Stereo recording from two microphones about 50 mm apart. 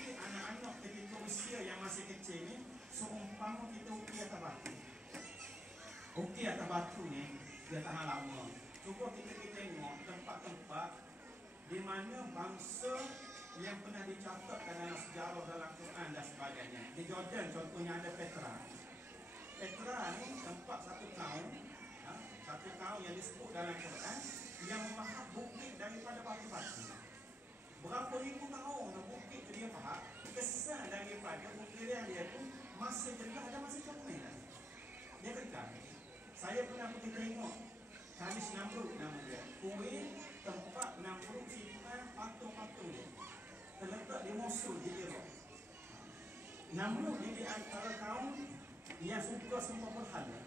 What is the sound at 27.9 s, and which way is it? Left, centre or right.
A woman's voice, right.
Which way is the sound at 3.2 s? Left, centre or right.
Centre.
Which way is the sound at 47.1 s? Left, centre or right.
Right.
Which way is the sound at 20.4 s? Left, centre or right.
Right.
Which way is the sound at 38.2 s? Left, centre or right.
Right.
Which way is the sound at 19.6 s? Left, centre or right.
Right.